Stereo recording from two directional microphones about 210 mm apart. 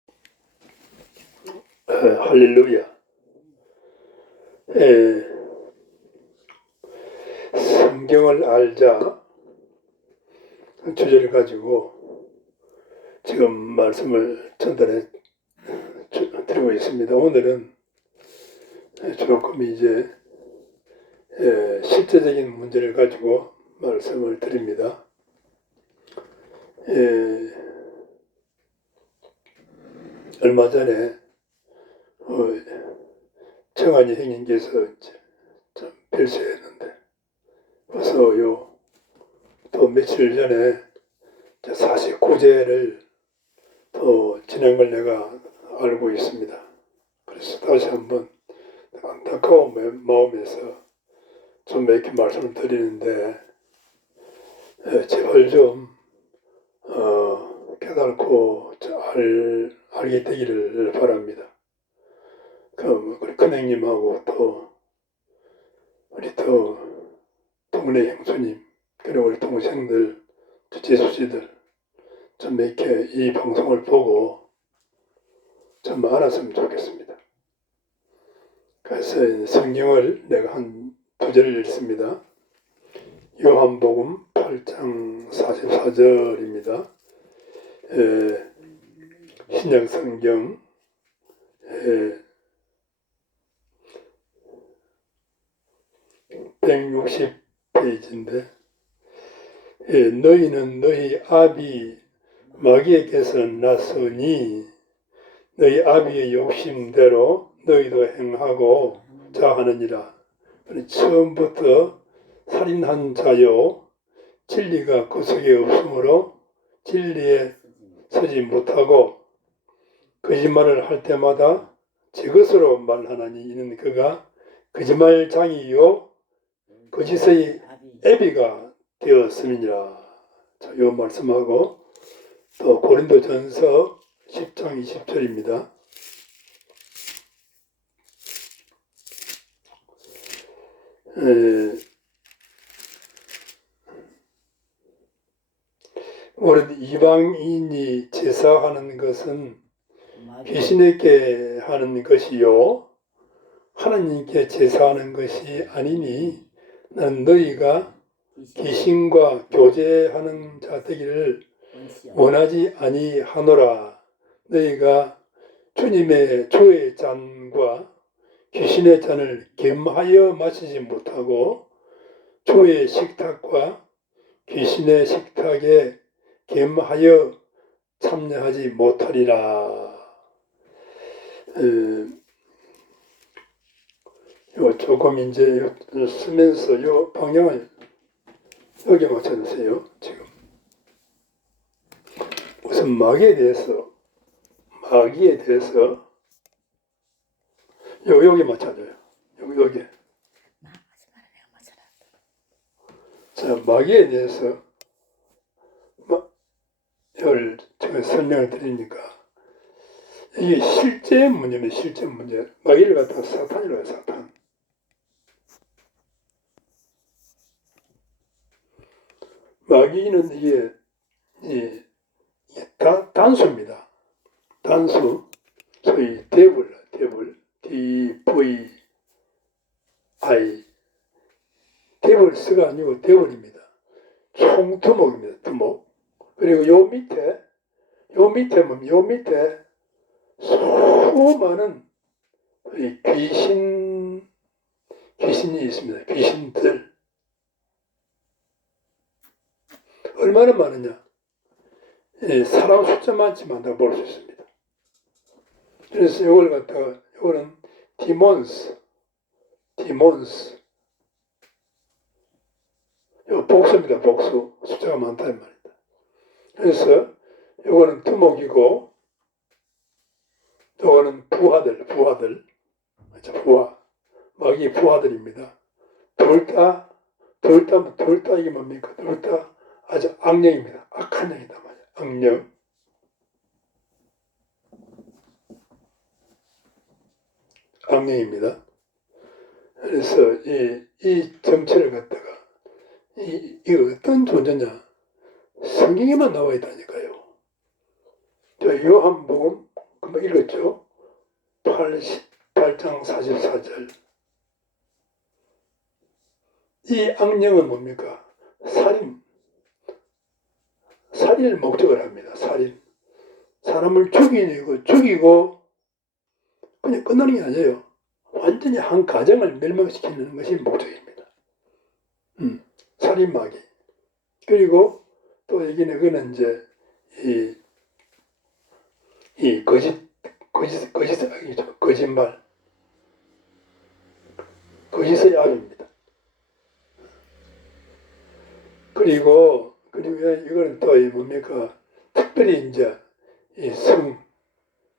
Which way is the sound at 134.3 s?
40° left (ahead or behind).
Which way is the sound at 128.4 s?
45° left (ahead or behind).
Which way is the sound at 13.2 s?
45° left (ahead or behind).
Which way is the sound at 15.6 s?
50° left (ahead or behind).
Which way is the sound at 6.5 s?
45° left (ahead or behind).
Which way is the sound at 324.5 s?
45° left (ahead or behind).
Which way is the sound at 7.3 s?
45° left (ahead or behind).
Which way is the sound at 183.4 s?
45° left (ahead or behind).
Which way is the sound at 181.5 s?
45° left (ahead or behind).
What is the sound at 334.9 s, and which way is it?
A man's voice, 45° left (ahead or behind).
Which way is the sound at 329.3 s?
45° left (ahead or behind).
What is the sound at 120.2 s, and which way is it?
Speech, 40° left (ahead or behind).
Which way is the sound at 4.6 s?
45° left (ahead or behind).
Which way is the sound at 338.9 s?
45° left (ahead or behind).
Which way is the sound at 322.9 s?
45° left (ahead or behind).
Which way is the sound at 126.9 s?
45° left (ahead or behind).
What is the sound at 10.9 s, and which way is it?
Speech, 45° left (ahead or behind).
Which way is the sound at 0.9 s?
45° left (ahead or behind).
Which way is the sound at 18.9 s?
45° left (ahead or behind).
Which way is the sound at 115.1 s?
45° left (ahead or behind).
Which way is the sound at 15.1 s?
50° left (ahead or behind).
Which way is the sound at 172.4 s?
45° left (ahead or behind).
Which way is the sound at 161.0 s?
45° left (ahead or behind).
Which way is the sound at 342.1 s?
45° left (ahead or behind).